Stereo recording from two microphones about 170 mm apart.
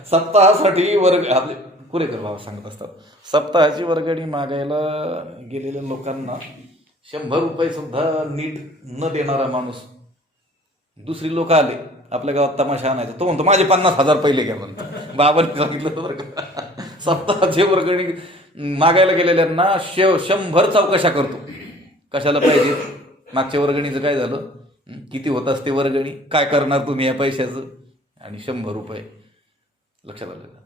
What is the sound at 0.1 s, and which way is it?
A man's voice, 40° right (ahead or behind).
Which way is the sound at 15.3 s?
35° right (ahead or behind).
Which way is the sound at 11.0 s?
35° right (ahead or behind).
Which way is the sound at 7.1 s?
30° right (ahead or behind).